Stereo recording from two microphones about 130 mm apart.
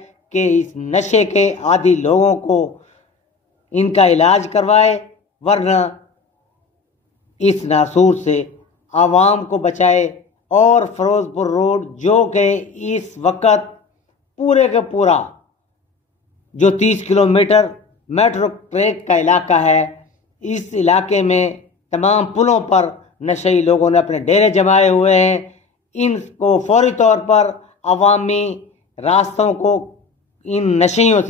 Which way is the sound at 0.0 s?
65° left (ahead or behind).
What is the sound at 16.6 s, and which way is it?
A man's voice, 65° left (ahead or behind).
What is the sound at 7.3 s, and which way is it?
A man's voice, 60° left (ahead or behind).